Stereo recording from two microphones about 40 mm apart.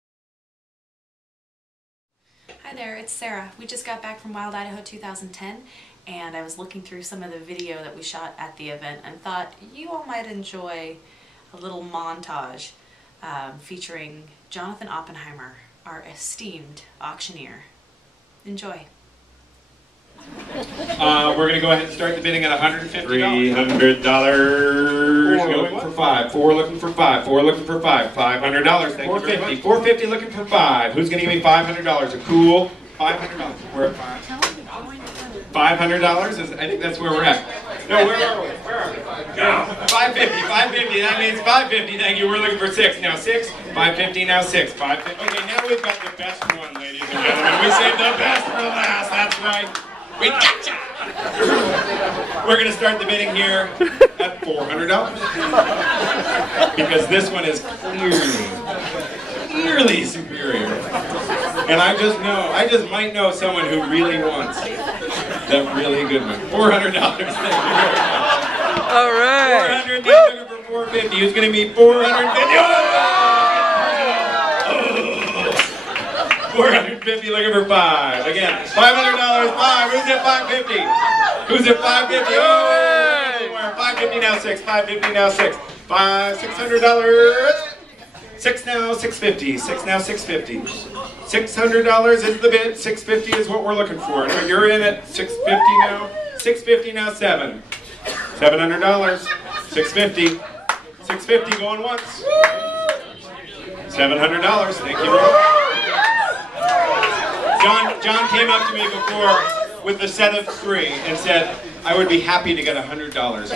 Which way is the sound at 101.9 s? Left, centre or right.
Right.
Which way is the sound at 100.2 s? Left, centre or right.
Right.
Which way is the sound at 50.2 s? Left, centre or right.
Centre.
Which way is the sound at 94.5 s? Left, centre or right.
Centre.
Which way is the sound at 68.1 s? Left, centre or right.
Centre.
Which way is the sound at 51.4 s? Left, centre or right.
Left.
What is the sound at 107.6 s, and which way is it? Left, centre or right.
A man's voice, centre.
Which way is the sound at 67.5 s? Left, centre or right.
Centre.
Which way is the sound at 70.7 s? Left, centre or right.
Centre.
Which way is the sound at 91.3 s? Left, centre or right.
Centre.